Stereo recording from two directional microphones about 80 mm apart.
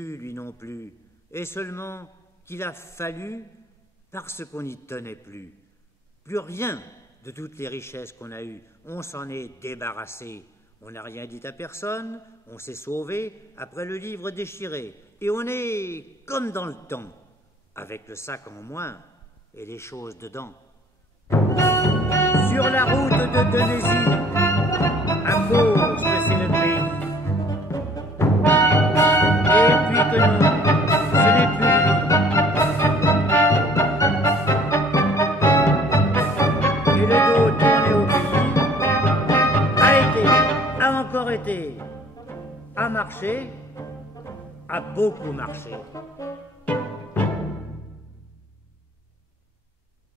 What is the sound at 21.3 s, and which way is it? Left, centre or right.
Music, left.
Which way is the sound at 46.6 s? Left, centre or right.
Left.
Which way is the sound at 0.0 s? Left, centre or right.
Left.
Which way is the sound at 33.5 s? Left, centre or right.
Left.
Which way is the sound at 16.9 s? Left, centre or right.
Left.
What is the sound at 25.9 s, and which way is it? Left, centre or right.
Music, left.